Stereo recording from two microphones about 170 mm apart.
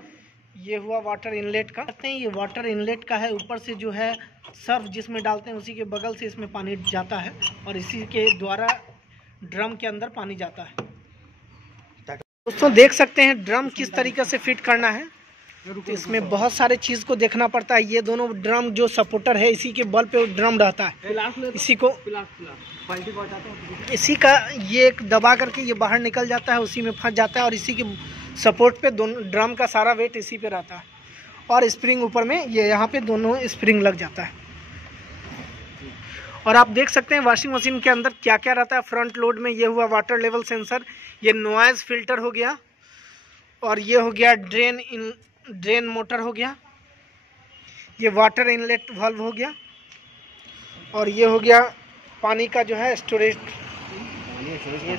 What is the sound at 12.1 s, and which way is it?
Speech, 20° right (ahead or behind).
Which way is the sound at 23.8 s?
15° right (ahead or behind).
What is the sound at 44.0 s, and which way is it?
Speech, centre (ahead or behind).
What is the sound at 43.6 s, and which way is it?
Speech, 25° right (ahead or behind).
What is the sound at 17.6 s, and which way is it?
Speech, 20° right (ahead or behind).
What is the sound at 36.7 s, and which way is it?
Speech, 5° right (ahead or behind).